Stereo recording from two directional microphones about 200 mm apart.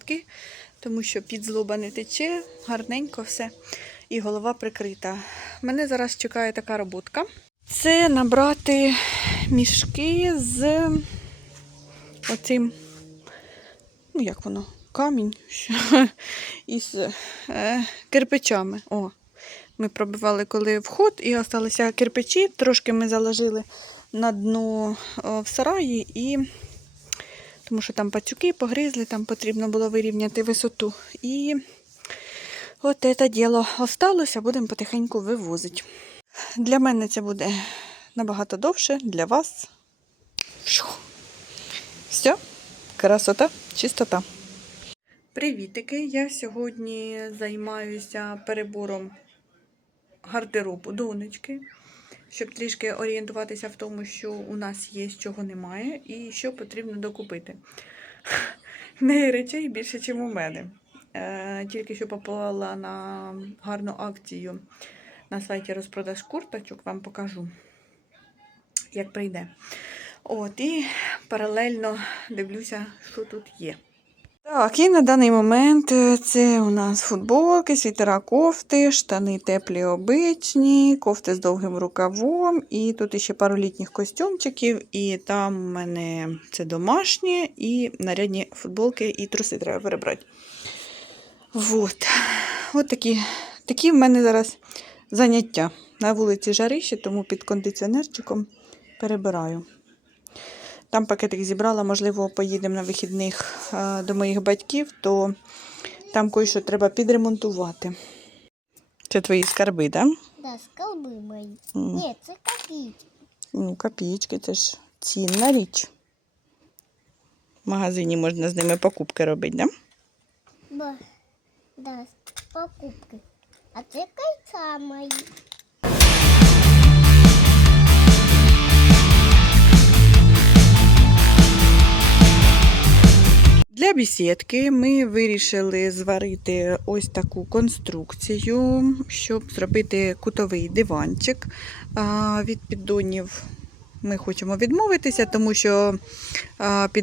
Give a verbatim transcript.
тому що під з лоба не тече, гарненько все і голова прикрита. Мене зараз чекає така роботка. Це набрати мішки з оцим, ну як воно, камінь із е, кирпичами. О, ми пробивали коли вход і залишилися кирпичі, трошки ми заложили на дно о, в сараї, і тому що там пацюки погризли, там потрібно було вирівняти висоту. І от це діло осталося, будемо потихеньку вивозити. Для мене це буде набагато довше, для вас. Все, красота, чистота. Привітики! Я сьогодні займаюся перебором гардеробу донечки, щоб трішки орієнтуватися в тому, що у нас є, чого немає, і що потрібно докупити. В неї речей більше, ніж у мене. Е, тільки що попала на гарну акцію на сайті розпродаж курточок, вам покажу, як прийде. От, і паралельно дивлюся, що тут є. Так, і на даний момент це у нас футболки, світера, кофти, штани теплі обичні, кофти з довгим рукавом, і тут ще пару літніх костюмчиків, і там у мене це домашнє, і нарядні футболки, і труси треба перебрати. Вот. От такі, такі в мене зараз заняття. На вулиці жарище, тому під кондиціонерчиком перебираю. Там пакетик зібрала, можливо, поїдемо на вихідних до моїх батьків, то там кое-що треба підремонтувати. Це твої скарби, так? Да? Так, да, скарби мої. Mm. Ні, це копійки. Ну, копійки, це ж цінна річ. В магазині можна з ними покупки робити, так? Да? Так, да, покупки. А це кольця мої. Для бесідки ми вирішили зварити ось таку конструкцію, щоб зробити кутовий диванчик. Від піддонів ми хочемо відмовитися, тому що під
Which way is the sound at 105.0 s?
15° left (ahead or behind).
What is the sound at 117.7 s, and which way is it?
Speech, 5° left (ahead or behind).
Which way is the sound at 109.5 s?
5° left (ahead or behind).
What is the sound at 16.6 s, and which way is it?
Speech, 25° left (ahead or behind).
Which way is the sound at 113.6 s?
20° left (ahead or behind).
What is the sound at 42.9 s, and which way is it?
Speech, centre (ahead or behind).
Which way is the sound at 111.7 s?
5° left (ahead or behind).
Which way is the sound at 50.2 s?
10° left (ahead or behind).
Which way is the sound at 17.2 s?
5° left (ahead or behind).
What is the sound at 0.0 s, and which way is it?
Speech, 5° left (ahead or behind).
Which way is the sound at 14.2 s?
20° left (ahead or behind).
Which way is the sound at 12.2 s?
Centre (ahead or behind).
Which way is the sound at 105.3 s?
10° left (ahead or behind).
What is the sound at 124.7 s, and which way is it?
Speech, 20° left (ahead or behind).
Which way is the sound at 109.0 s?
5° left (ahead or behind).